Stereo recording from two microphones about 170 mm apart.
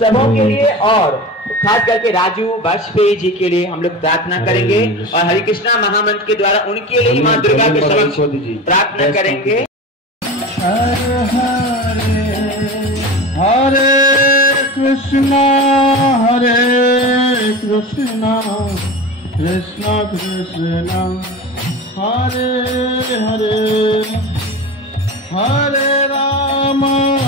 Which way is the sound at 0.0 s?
35° left (ahead or behind).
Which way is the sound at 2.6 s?
40° left (ahead or behind).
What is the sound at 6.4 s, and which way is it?
A man's voice, 35° left (ahead or behind).